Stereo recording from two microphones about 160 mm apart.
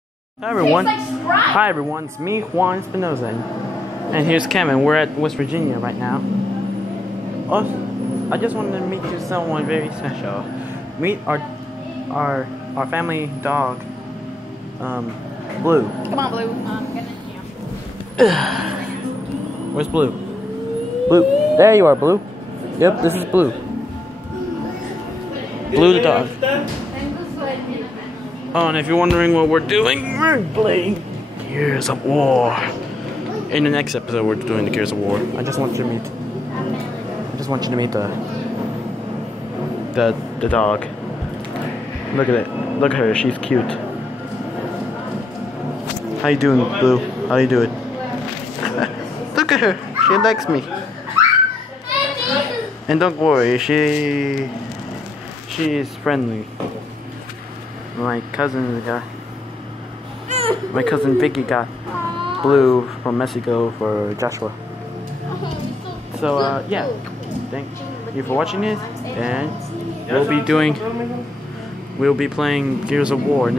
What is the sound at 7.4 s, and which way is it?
A man's voice, 10° right (ahead or behind).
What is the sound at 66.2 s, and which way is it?
Speech, 5° right (ahead or behind).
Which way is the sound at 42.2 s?
10° left (ahead or behind).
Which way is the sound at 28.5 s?
5° right (ahead or behind).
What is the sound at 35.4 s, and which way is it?
Speech, 20° right (ahead or behind).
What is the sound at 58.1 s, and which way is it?
Speech, 5° right (ahead or behind).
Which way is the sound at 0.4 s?
5° right (ahead or behind).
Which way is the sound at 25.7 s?
5° right (ahead or behind).